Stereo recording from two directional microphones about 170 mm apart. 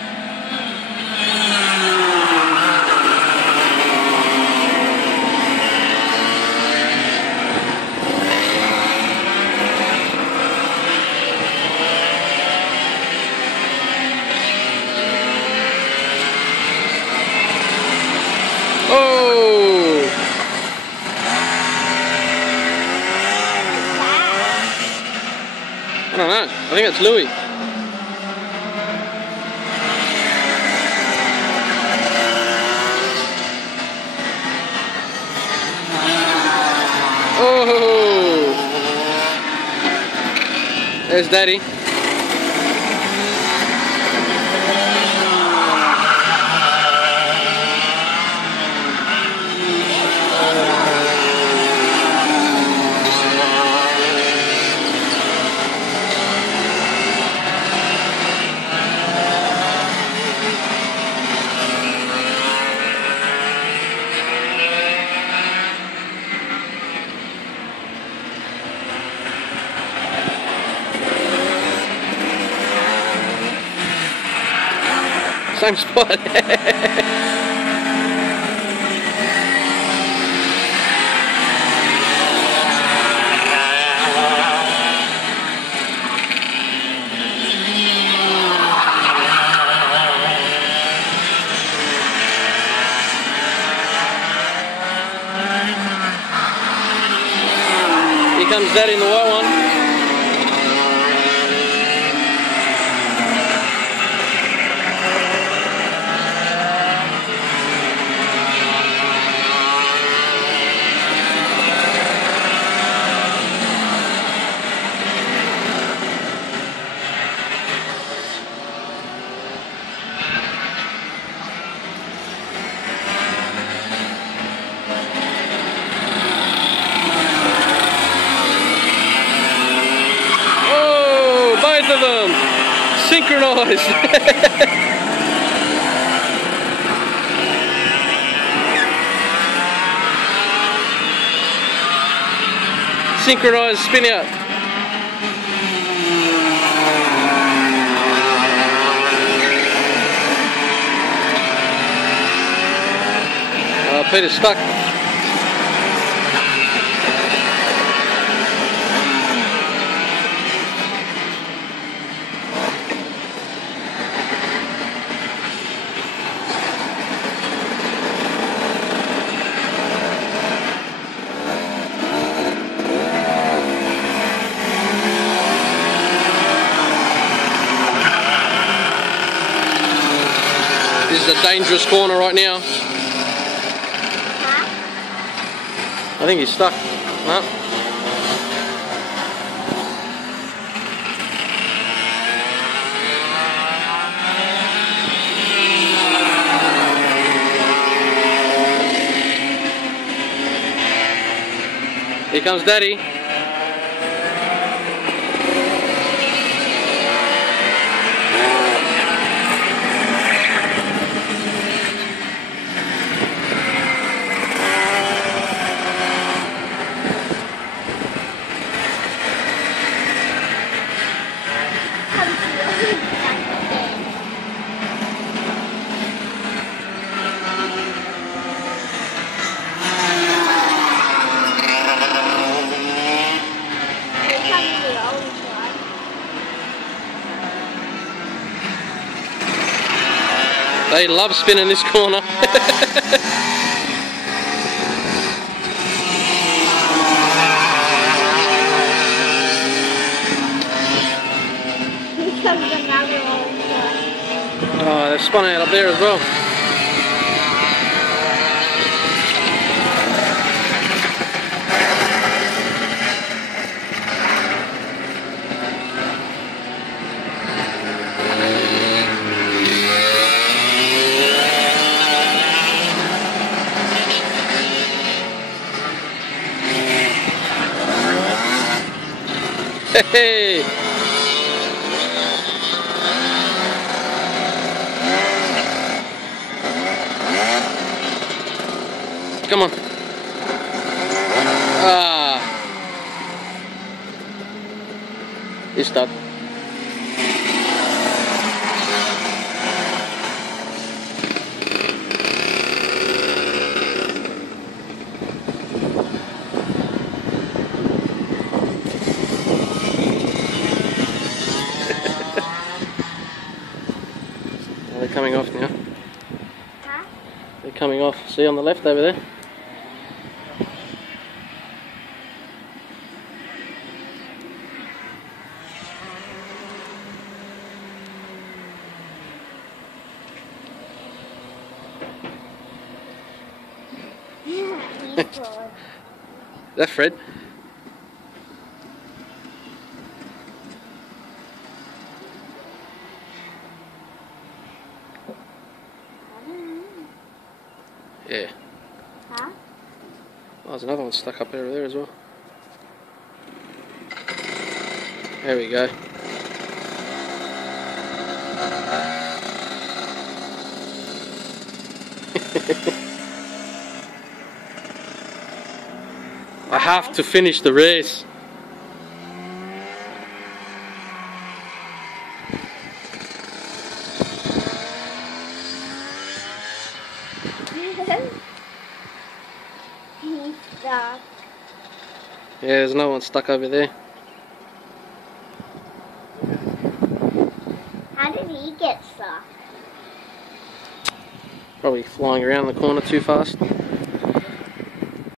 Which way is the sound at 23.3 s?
Centre (ahead or behind).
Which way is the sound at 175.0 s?
5° right (ahead or behind).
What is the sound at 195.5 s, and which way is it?
Vehicle, 45° left (ahead or behind).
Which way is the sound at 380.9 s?
20° left (ahead or behind).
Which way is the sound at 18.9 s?
5° right (ahead or behind).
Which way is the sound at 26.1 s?
Centre (ahead or behind).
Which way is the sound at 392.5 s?
5° left (ahead or behind).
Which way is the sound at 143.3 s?
Centre (ahead or behind).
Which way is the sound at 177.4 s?
Centre (ahead or behind).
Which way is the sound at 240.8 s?
Centre (ahead or behind).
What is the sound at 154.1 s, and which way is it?
Speech, centre (ahead or behind).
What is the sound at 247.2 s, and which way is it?
Vehicle, 5° left (ahead or behind).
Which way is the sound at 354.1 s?
Centre (ahead or behind).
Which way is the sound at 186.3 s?
10° left (ahead or behind).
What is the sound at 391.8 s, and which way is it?
Speech, 20° left (ahead or behind).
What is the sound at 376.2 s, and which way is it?
Vehicle, centre (ahead or behind).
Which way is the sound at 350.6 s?
5° left (ahead or behind).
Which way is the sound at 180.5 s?
Centre (ahead or behind).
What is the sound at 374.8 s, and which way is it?
Vehicle, 20° right (ahead or behind).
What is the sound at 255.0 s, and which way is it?
Speech, 5° right (ahead or behind).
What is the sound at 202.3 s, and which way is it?
Speech, centre (ahead or behind).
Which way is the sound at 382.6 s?
Centre (ahead or behind).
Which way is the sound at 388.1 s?
25° left (ahead or behind).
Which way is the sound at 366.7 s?
5° right (ahead or behind).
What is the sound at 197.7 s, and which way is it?
Vehicle, 50° right (ahead or behind).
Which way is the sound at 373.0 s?
15° right (ahead or behind).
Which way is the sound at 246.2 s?
40° left (ahead or behind).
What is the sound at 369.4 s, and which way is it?
Vehicle, centre (ahead or behind).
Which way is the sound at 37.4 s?
Centre (ahead or behind).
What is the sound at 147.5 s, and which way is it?
Vehicle, 5° right (ahead or behind).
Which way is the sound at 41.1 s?
5° left (ahead or behind).